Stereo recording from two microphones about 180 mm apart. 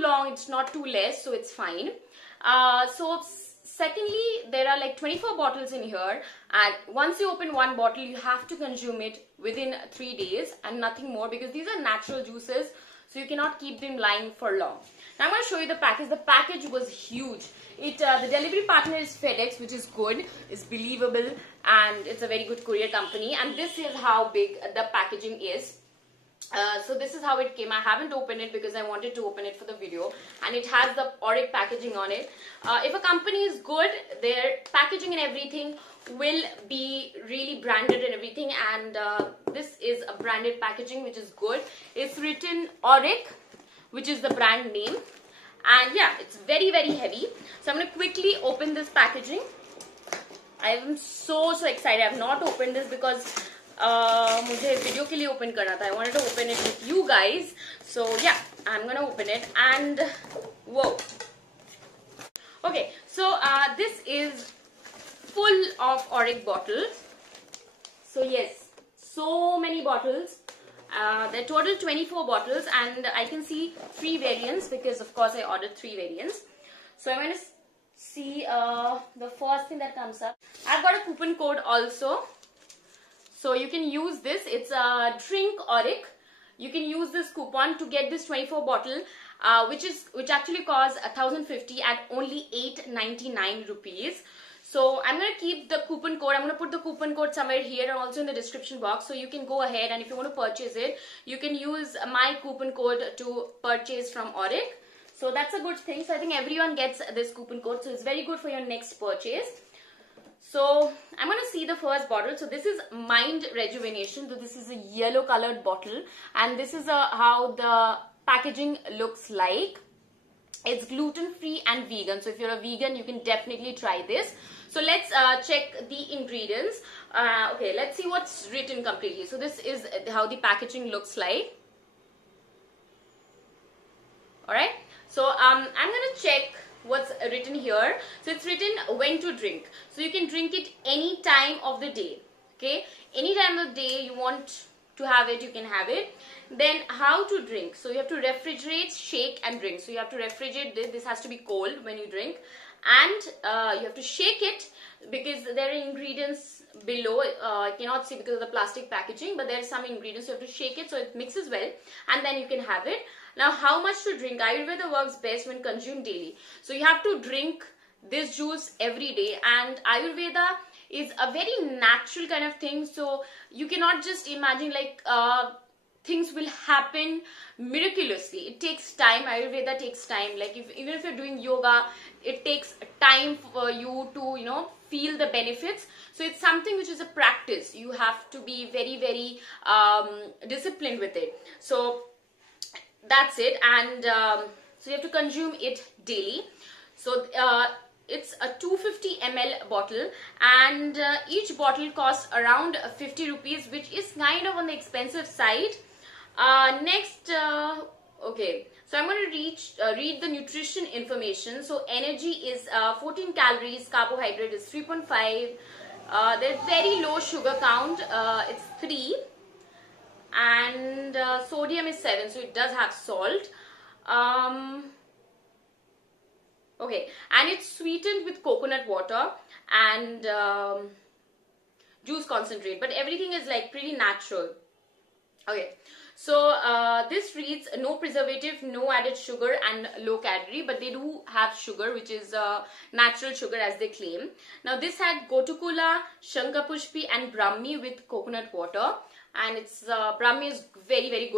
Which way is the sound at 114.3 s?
10° right (ahead or behind).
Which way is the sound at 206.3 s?
5° right (ahead or behind).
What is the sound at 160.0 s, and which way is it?
A woman's voice, 5° right (ahead or behind).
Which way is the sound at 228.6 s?
5° right (ahead or behind).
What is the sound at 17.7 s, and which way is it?
A child's voice, 15° right (ahead or behind).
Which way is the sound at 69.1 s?
10° right (ahead or behind).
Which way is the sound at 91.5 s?
5° right (ahead or behind).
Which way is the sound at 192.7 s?
Centre (ahead or behind).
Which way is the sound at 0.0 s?
5° right (ahead or behind).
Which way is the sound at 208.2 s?
Centre (ahead or behind).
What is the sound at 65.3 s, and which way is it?
Speech, 5° right (ahead or behind).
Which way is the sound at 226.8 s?
5° right (ahead or behind).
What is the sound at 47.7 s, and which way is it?
Speech, 5° right (ahead or behind).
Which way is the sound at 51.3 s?
5° right (ahead or behind).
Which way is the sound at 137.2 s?
5° right (ahead or behind).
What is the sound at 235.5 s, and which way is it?
A woman's voice, 5° right (ahead or behind).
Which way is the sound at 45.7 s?
5° right (ahead or behind).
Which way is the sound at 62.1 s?
5° right (ahead or behind).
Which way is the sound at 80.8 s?
10° right (ahead or behind).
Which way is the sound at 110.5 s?
5° right (ahead or behind).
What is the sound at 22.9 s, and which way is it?
A woman's voice, 5° right (ahead or behind).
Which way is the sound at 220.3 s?
Centre (ahead or behind).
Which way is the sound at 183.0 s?
5° right (ahead or behind).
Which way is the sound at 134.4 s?
Centre (ahead or behind).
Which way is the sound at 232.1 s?
Centre (ahead or behind).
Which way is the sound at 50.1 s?
15° right (ahead or behind).